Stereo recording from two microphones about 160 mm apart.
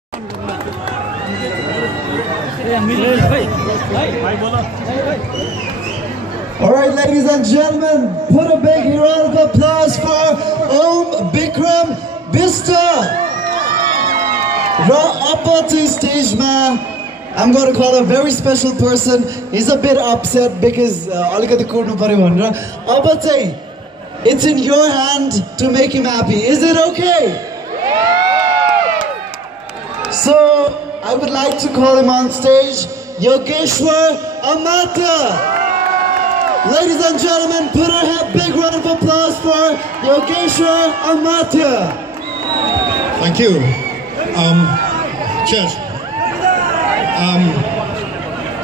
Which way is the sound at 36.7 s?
15° right (ahead or behind).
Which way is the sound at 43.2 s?
15° right (ahead or behind).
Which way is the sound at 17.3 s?
10° right (ahead or behind).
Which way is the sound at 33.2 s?
20° right (ahead or behind).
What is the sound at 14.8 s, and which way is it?
A man's voice, 20° right (ahead or behind).